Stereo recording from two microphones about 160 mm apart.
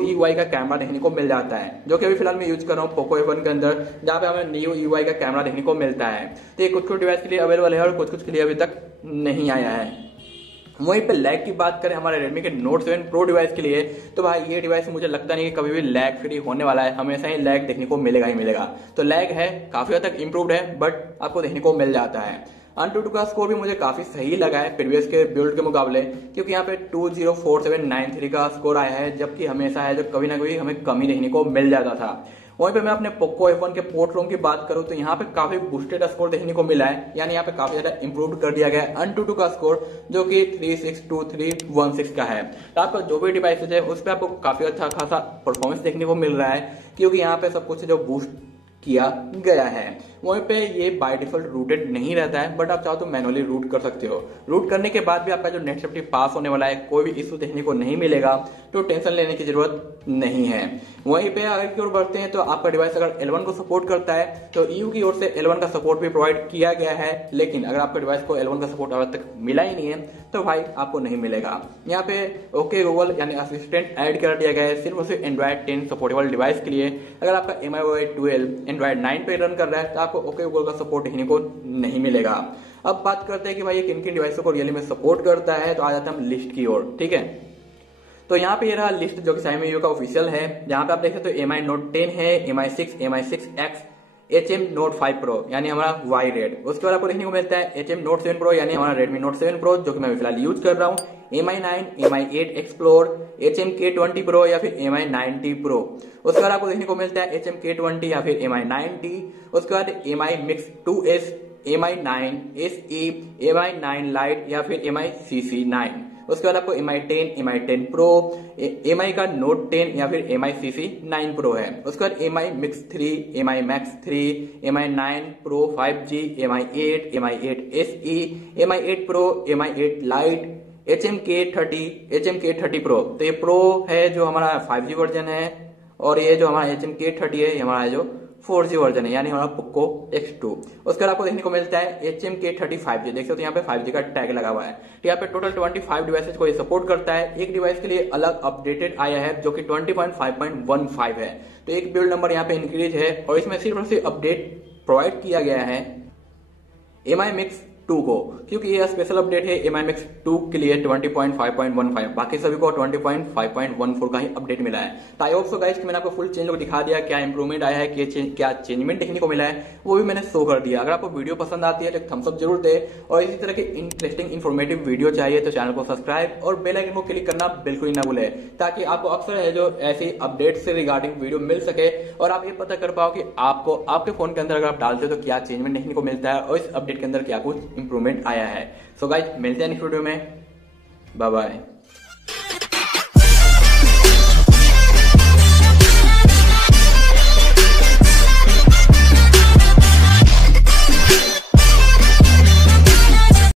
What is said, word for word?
You आई का camera देखने को मिल जाता है, जो कि अभी फिलहाल मैं यूज कर रहा हूँ पोको ए वन के अंदर, जहाँ पे हमें न्यू यू आई का कैमरा देखने को मिलता है। तो ये कुछ कुछ डिवाइस के लिए अवेलेबल है और कुछ कुछ के लिए अभी तक नहीं आया है। वहीं पे लैग की बात करें हमारे Redmi के Note सेवन Pro डिवाइस के लिए, तो भाई ये डिवाइस मुझे लगता नहीं कि कभी भी लैग फ्री होने वाला है, हमेशा ही लैग देखने को मिलेगा ही मिलेगा। तो लैग है, काफी हद तक इंप्रूव्ड है, बट आपको देखने को मिल जाता है। AnTuTu का स्कोर भी मुझे काफी सही लगा है प्रीवियस के बिल्ड के मुकाबले, क्योंकि यहाँ पे to zero four seven nine three का स्कोर आया है, जबकि हमेशा है जो कभी ना कभी हमें कमी देखने को मिल जाता था। वहीं पे मैं अपने पोको एफ वन के पोर्ट रोम की बात करूं तो यहाँ पे काफी बूस्टेड स्कोर देखने को मिला है, यानी यहाँ पे काफी ज्यादा इंप्रूव कर दिया गया है AnTuTu का स्कोर, जो कि three six to three one six का है। तो आपका जो भी डिवाइस है उस पर आपको काफी अच्छा खासा परफॉर्मेंस देखने को मिल रहा है, क्योंकि यहाँ पे सब कुछ जो बूस्ट किया गया है। वहीं पे ये बाय डिफॉल्ट रूटेड नहीं रहता है, बट आप चाहो तो मैनुअली रूट कर सकते हो। रूट करने के बाद भी आपका जो नेट सेफ्टी पास होने वाला है, कोई भी इशू देखने को नहीं मिलेगा, तो टेंशन लेने की जरूरत नहीं है। वहीं पे आगे की ओर बढ़ते हैं तो आपका डिवाइस अगर एल वन को सपोर्ट करता है तो ईयू की ओर से एल वन का सपोर्ट भी प्रोवाइड किया गया है, लेकिन अगर आपके डिवाइस को एल वन का सपोर्ट अब तक मिला ही नहीं है तो भाई आपको नहीं मिलेगा। यहाँ पे ओके गूगल यानी असिस्टेंट ऐड कर दिया गया है सिर्फ और सिर्फ एंड्रॉइड टेन सपोर्टेबल डिवाइस के लिए। अगर आपका M I you I twelve Android nine पे रन कर रहा है तो आपको ओके गूगल का सपोर्ट देखने को नहीं मिलेगा। अब बात करते हैं कि भाई ये किन किन डिवाइसों को रियली में सपोर्ट करता है, तो आ जाते हैं हम लिस्ट की ओर। ठीक है, तो यहाँ पे ये रहा लिस्ट जो कि Xiaomi का ऑफिशियल है, जहाँ पे आप देख सकते हो एम आई नोट टेन है, एम आई सिक्स, एम आई six x, H M note five pro यानी हमारा वाई रेड। उसके बाद आपको देखने को मिलता है H M note seven pro यानी हमारा Redmi Note सेवन Pro, जो कि मैं फिलहाल यूज कर रहा हूँ, M I nine, M I eight Explore, H M के ट्वेंटी Pro या फिर एम आई नाइंटी Pro। उसके बाद आपको देखने को मिलता है एच एम के ट्वेंटी या फिर एम आई नाइंटी। उसके बाद M I mix to S, M I nine S E, M I nine light या फिर एम आई सी सी नाइन। उसके बाद आपको एम आई टेन, एम आई टेन Pro, एम आई का नोट टेन या फिर एम आई सी सी नाइन Pro है। उसके बाद M I mix three, M I max three, M I nine Pro five G, M I eight, M I eight S E, M I eight Pro, M I eight light, H M के thirty, H M के thirty Pro। तो ये Pro है जो हमारा five G version है, और ये जो हमारा एच एम के थर्टी है ये हमारा जो फोर जी वर्जन है, यानी हमारा पोको एक्स टू। उसके बाद आपको देखने को मिलता है एच एम के थर्टी फाइव जी, देख सकते हो यहाँ पे फाइव जी का टैग लगा हुआ है। तो यहाँ पे टोटल ट्वेंटी फाइव डिवाइसेज को ये सपोर्ट करता है। एक डिवाइस के लिए अलग अपडेटेड आया है जो कि twenty point five point one five है, तो एक बिल्ड नंबर यहाँ पे इंक्रीज है, और इसमें सिर्फ और सिर्फ अपडेट प्रोवाइड किया गया है एम आई मिक्स टू को, क्योंकि ये स्पेशल अपडेट है एम आई मिक्स टू के लिए twenty point five point one five, बाकी सभी को twenty point five point one four का ही अपडेट मिला है। तो आई होप सो गाइस कि मैंने आपको फुल चेंज को दिखा दिया, क्या इंप्रूवमेंट आया है, क्या चेंजमेंट देखने को मिला है, वो भी मैंने शो कर दिया। अगर आपको वीडियो पसंद आती है तो थम्स अप जरूर दे, और इसी तरह की इंटरेस्टिंग इन्फॉर्मेटिव वीडियो चाहिए तो चैनल को सब्सक्राइब और बेल आइकन को क्लिक करना बिल्कुल ही ना भूले, ताकि आपको अक्सर है जो ऐसी अपडेट से रिगार्डिंग वीडियो मिल सके और आप ये पता कर पाओ कि आपको आपके फोन के अंदर अगर आप डालते हो तो क्या चेंजमेंट देखने को मिलता है और इस अपडेट के अंदर क्या कुछ इंप्रूवमेंट आया है। सो गाइस मिलते हैं नेक्स्ट वीडियो में, बाय बाय।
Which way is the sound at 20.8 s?
15° right (ahead or behind).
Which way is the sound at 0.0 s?
10° right (ahead or behind).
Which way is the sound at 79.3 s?
20° right (ahead or behind).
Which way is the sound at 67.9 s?
25° right (ahead or behind).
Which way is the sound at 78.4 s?
Centre (ahead or behind).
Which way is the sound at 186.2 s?
Centre (ahead or behind).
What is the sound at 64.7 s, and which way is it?
Speech, 30° right (ahead or behind).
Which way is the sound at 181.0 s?
30° right (ahead or behind).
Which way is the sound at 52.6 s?
20° right (ahead or behind).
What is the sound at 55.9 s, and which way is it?
A man's voice, centre (ahead or behind).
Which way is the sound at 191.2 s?
5° right (ahead or behind).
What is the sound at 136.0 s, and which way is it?
A man's voice, 15° right (ahead or behind).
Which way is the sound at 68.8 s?
10° right (ahead or behind).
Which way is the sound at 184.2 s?
10° left (ahead or behind).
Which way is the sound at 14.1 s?
20° right (ahead or behind).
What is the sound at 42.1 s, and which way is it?
A man's voice, 5° right (ahead or behind).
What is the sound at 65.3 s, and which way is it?
A man's voice, 15° right (ahead or behind).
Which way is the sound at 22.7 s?
20° right (ahead or behind).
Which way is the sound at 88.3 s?
15° right (ahead or behind).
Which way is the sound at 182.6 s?
10° right (ahead or behind).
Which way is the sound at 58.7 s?
25° right (ahead or behind).